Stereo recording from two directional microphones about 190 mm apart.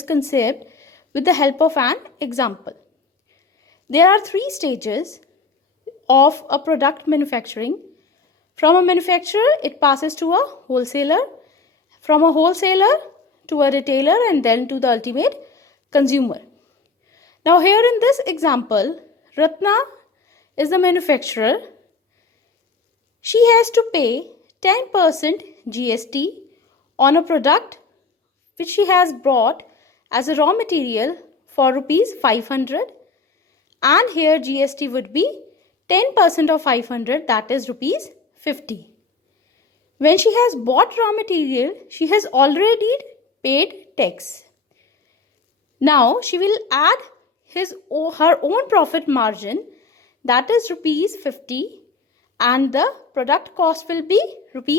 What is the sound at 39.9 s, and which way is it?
Speech, 15° left (ahead or behind).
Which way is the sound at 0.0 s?
15° left (ahead or behind).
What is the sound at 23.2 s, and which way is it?
A woman's voice, 15° left (ahead or behind).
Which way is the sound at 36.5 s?
15° left (ahead or behind).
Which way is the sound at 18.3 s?
15° left (ahead or behind).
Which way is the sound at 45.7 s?
15° left (ahead or behind).